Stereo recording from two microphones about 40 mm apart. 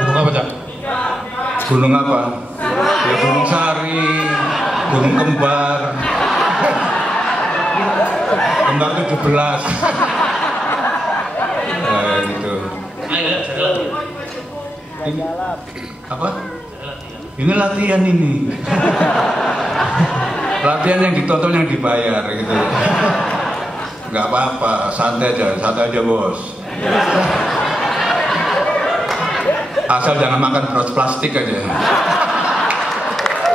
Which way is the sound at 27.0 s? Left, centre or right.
Centre.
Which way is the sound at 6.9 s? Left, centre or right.
Centre.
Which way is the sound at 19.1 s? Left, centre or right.
Centre.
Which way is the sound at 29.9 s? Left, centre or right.
Right.